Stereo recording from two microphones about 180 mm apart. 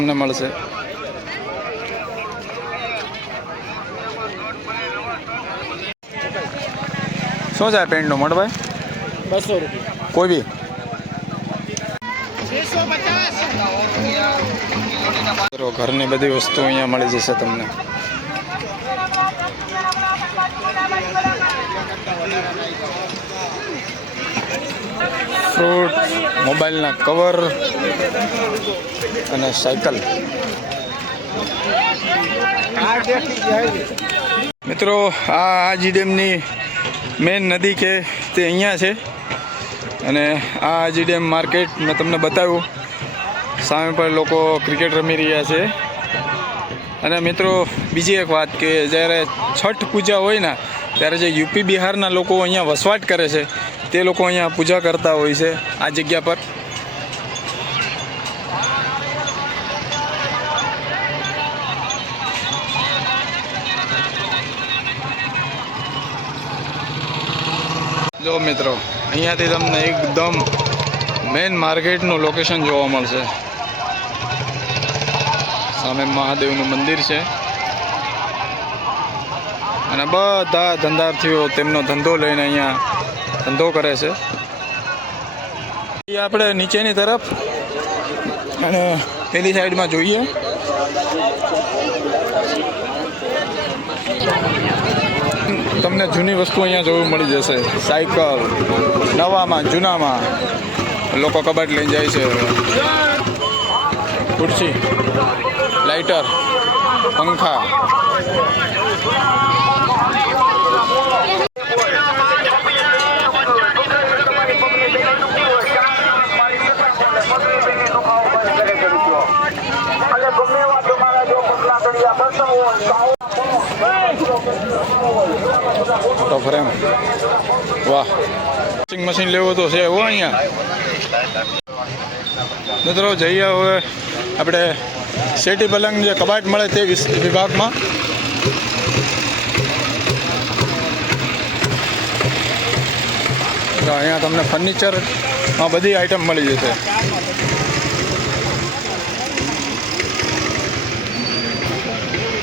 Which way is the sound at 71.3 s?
5° left (ahead or behind).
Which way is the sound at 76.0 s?
Centre (ahead or behind).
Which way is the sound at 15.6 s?
5° left (ahead or behind).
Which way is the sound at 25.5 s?
25° left (ahead or behind).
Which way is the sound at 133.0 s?
5° left (ahead or behind).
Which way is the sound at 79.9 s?
10° left (ahead or behind).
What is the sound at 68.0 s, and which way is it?
Speech, 5° left (ahead or behind).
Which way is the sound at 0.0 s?
10° left (ahead or behind).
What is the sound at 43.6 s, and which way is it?
Speech, 5° left (ahead or behind).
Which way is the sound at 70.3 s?
40° right (ahead or behind).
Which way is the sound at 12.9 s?
60° left (ahead or behind).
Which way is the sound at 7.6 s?
5° left (ahead or behind).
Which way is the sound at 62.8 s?
40° left (ahead or behind).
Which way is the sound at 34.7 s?
10° left (ahead or behind).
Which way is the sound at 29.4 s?
20° left (ahead or behind).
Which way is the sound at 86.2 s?
10° left (ahead or behind).